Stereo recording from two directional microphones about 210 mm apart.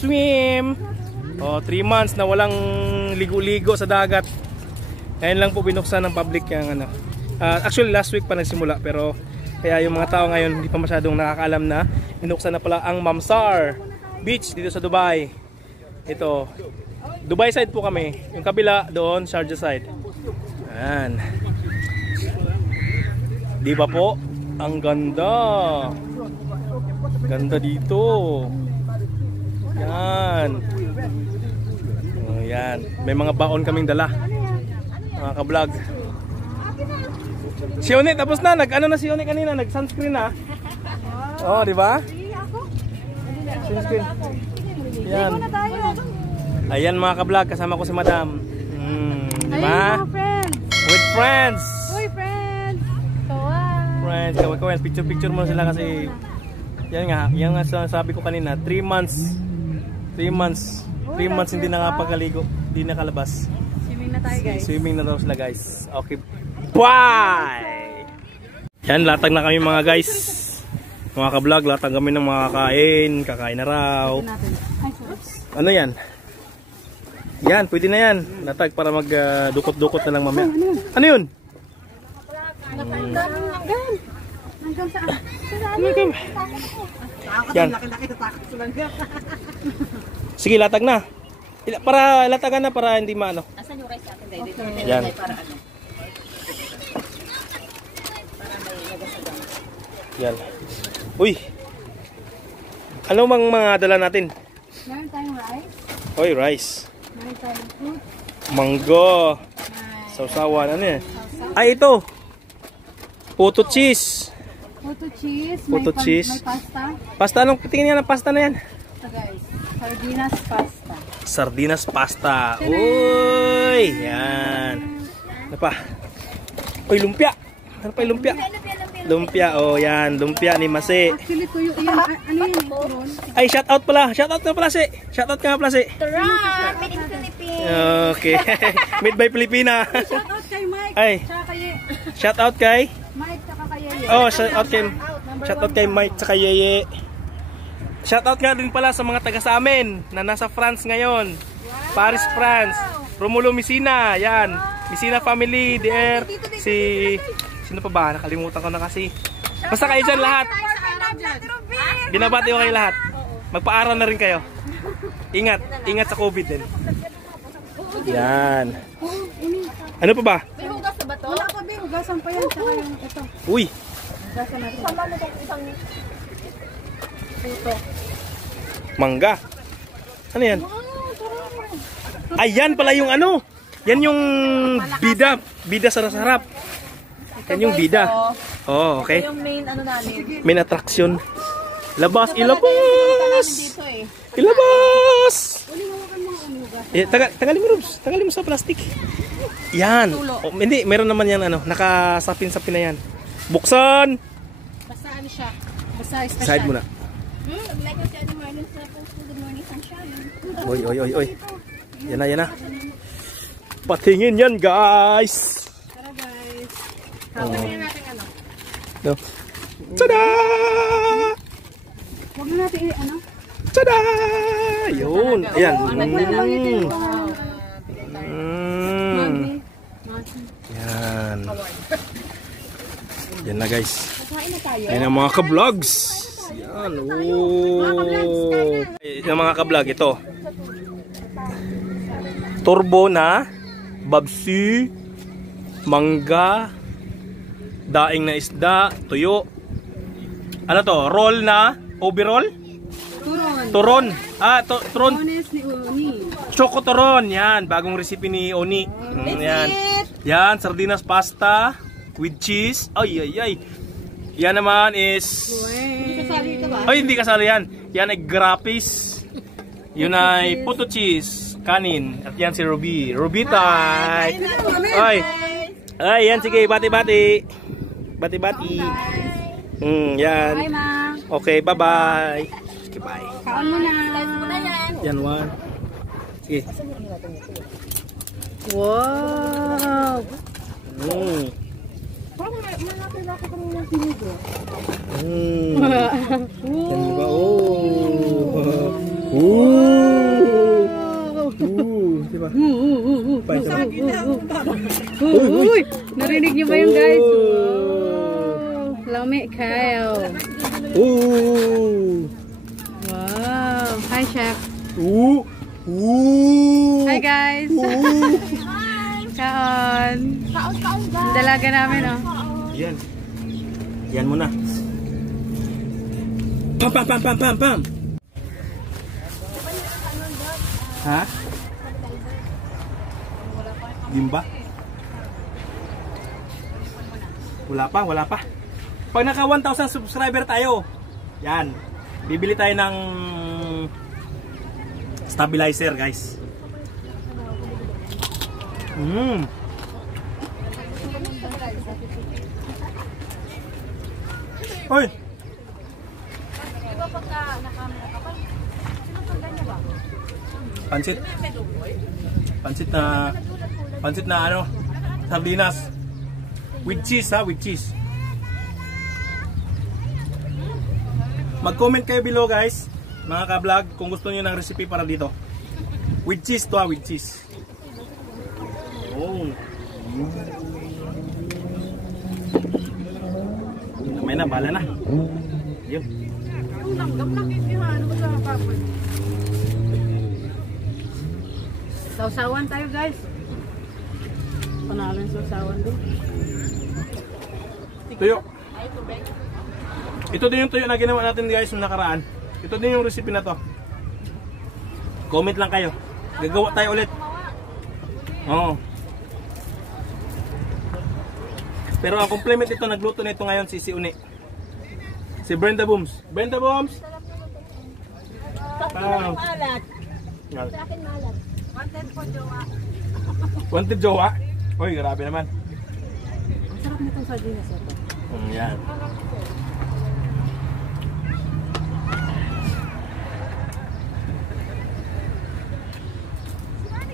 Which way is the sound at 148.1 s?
15° right (ahead or behind).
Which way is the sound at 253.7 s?
5° right (ahead or behind).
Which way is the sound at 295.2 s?
20° right (ahead or behind).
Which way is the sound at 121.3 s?
Centre (ahead or behind).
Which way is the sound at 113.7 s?
Centre (ahead or behind).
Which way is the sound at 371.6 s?
15° right (ahead or behind).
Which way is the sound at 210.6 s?
15° right (ahead or behind).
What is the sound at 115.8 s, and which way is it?
Speech, 5° left (ahead or behind).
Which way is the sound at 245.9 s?
Centre (ahead or behind).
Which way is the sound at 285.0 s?
25° right (ahead or behind).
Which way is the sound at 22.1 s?
45° right (ahead or behind).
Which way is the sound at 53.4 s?
5° right (ahead or behind).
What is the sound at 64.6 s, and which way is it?
Speech, 15° right (ahead or behind).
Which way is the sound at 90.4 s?
Centre (ahead or behind).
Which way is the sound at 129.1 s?
Centre (ahead or behind).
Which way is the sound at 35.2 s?
5° right (ahead or behind).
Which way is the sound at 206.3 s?
15° right (ahead or behind).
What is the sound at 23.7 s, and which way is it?
Speech, 5° right (ahead or behind).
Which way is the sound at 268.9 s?
25° left (ahead or behind).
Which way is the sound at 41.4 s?
15° right (ahead or behind).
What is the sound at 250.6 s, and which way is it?
Speech, 5° right (ahead or behind).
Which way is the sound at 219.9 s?
5° right (ahead or behind).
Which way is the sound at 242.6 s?
Centre (ahead or behind).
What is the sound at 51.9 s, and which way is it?
Vehicle, centre (ahead or behind).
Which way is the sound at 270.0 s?
Centre (ahead or behind).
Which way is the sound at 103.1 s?
10° left (ahead or behind).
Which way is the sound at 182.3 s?
Centre (ahead or behind).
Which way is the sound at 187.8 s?
5° right (ahead or behind).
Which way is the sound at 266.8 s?
5° left (ahead or behind).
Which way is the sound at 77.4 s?
15° left (ahead or behind).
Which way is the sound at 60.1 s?
10° right (ahead or behind).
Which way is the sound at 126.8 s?
10° left (ahead or behind).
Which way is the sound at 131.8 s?
15° left (ahead or behind).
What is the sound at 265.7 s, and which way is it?
Music, 65° right (ahead or behind).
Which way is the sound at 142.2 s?
Centre (ahead or behind).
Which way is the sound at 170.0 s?
Centre (ahead or behind).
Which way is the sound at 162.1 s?
10° right (ahead or behind).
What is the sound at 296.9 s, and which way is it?
Speech, 15° right (ahead or behind).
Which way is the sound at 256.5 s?
10° right (ahead or behind).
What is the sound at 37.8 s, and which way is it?
Speech, 5° right (ahead or behind).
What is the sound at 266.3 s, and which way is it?
Music, 30° right (ahead or behind).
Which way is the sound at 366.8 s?
15° right (ahead or behind).